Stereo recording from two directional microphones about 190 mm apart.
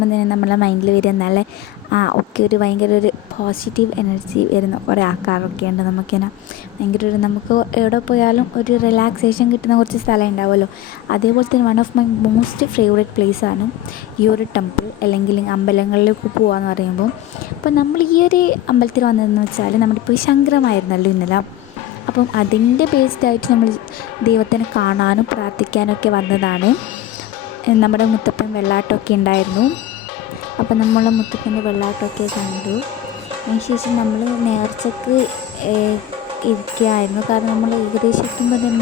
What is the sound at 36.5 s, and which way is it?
A woman's voice, 45° left (ahead or behind).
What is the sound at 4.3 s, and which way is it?
A woman's voice, 60° left (ahead or behind).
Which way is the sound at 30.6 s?
50° left (ahead or behind).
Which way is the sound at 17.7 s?
50° left (ahead or behind).